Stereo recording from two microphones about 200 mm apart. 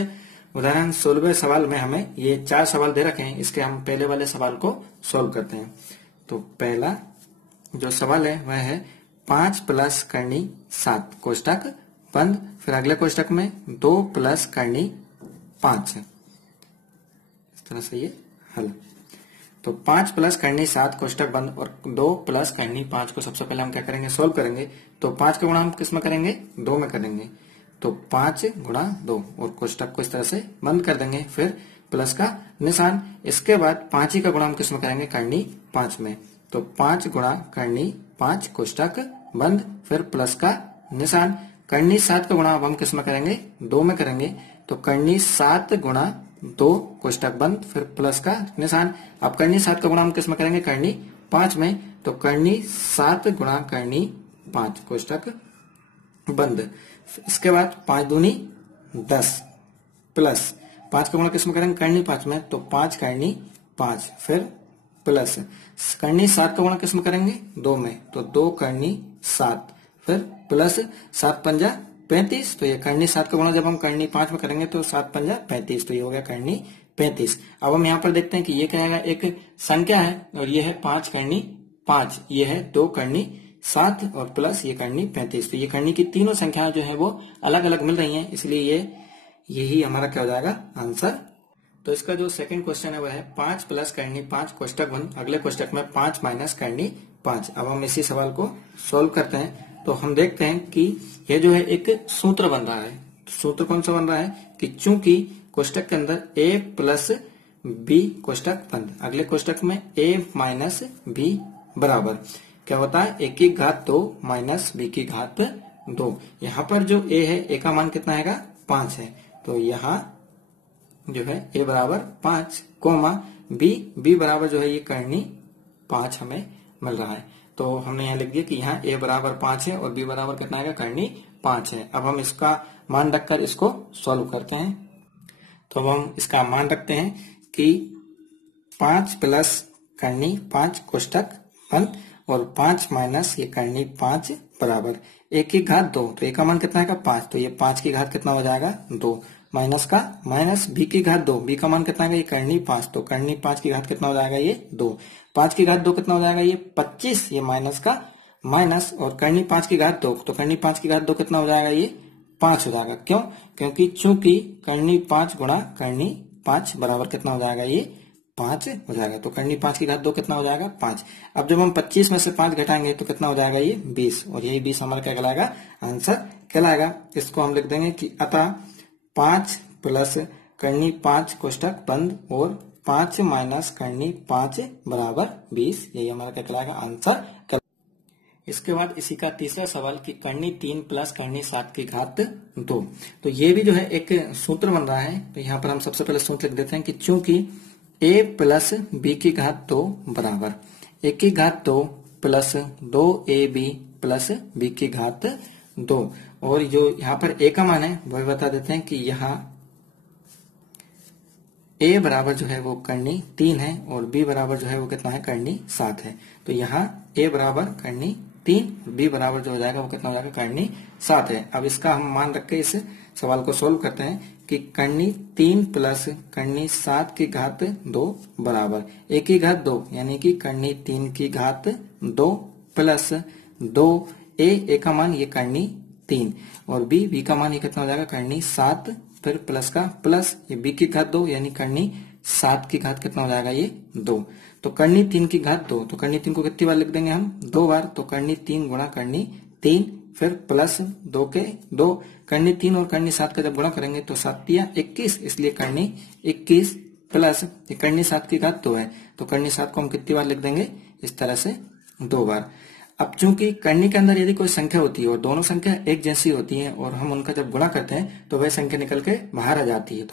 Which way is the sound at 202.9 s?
45° left (ahead or behind).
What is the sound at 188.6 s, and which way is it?
Speech, 40° left (ahead or behind).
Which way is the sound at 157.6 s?
35° left (ahead or behind).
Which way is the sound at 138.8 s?
45° left (ahead or behind).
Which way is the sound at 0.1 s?
40° left (ahead or behind).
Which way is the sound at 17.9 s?
50° left (ahead or behind).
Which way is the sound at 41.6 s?
45° left (ahead or behind).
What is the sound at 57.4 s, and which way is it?
Speech, 45° left (ahead or behind).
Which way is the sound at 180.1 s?
40° left (ahead or behind).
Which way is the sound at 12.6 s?
50° left (ahead or behind).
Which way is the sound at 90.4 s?
45° left (ahead or behind).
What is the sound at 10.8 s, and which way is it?
A man's voice, 45° left (ahead or behind).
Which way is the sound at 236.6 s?
50° left (ahead or behind).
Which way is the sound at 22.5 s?
35° left (ahead or behind).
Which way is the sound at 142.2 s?
45° left (ahead or behind).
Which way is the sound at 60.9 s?
45° left (ahead or behind).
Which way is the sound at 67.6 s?
50° left (ahead or behind).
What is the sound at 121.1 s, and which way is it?
Speech, 35° left (ahead or behind).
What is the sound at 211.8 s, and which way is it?
Speech, 45° left (ahead or behind).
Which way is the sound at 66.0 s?
40° left (ahead or behind).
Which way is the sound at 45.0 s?
45° left (ahead or behind).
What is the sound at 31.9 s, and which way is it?
Speech, 45° left (ahead or behind).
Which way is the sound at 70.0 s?
50° left (ahead or behind).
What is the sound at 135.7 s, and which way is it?
Speech, 40° left (ahead or behind).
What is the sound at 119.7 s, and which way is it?
Speech, 40° left (ahead or behind).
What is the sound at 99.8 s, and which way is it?
Speech, 40° left (ahead or behind).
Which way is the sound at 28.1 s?
45° left (ahead or behind).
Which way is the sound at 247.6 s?
45° left (ahead or behind).